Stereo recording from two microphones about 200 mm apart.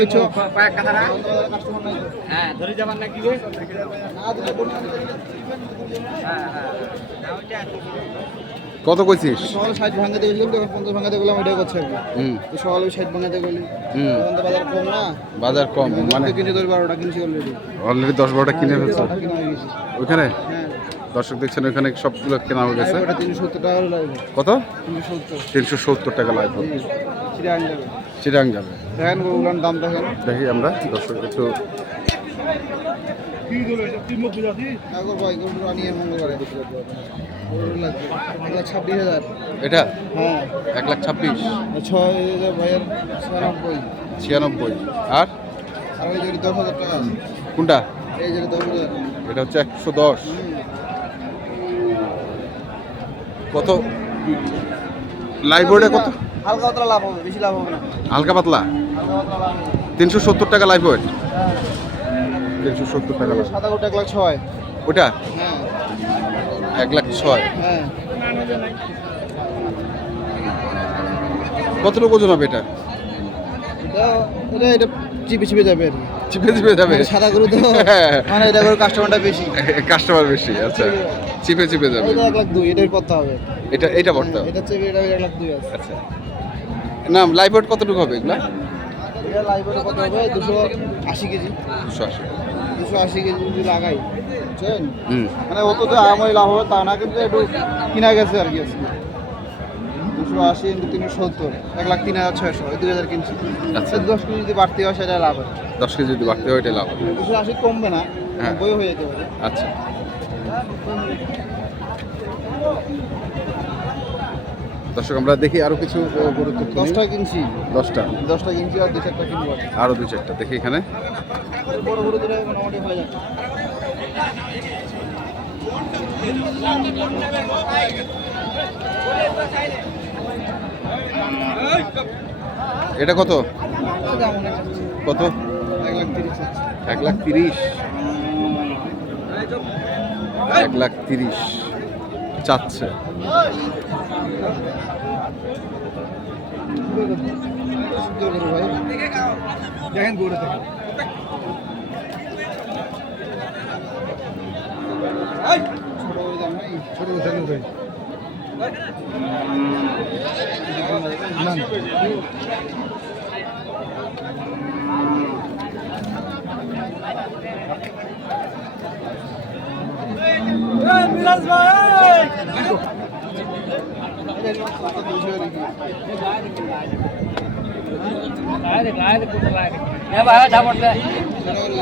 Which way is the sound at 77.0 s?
50° left (ahead or behind).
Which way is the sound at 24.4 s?
10° left (ahead or behind).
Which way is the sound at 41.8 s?
45° left (ahead or behind).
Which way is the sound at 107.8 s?
35° left (ahead or behind).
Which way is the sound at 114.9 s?
Centre (ahead or behind).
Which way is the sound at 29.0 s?
10° right (ahead or behind).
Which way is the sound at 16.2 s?
60° right (ahead or behind).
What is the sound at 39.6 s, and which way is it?
Speech, centre (ahead or behind).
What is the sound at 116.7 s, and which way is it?
Speech, 35° left (ahead or behind).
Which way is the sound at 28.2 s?
5° left (ahead or behind).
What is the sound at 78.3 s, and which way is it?
Speech, 30° left (ahead or behind).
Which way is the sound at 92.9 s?
45° left (ahead or behind).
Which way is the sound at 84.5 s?
50° left (ahead or behind).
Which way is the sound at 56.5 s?
15° left (ahead or behind).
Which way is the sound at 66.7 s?
Centre (ahead or behind).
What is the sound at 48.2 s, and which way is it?
Speech, 55° left (ahead or behind).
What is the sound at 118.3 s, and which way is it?
Speech, 30° left (ahead or behind).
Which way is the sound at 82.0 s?
35° left (ahead or behind).